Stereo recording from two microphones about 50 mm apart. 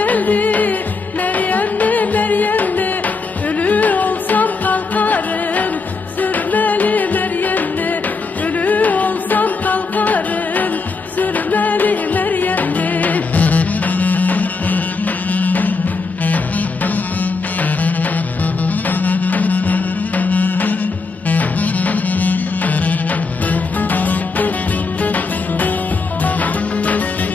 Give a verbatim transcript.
Geldi Meryem'le Meryem'le, ölü olsam kalkarım. Sürmeli Meryem'le, ölü olsam kalkarım. Sürmeli Meryem'le.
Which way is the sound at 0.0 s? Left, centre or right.
Left.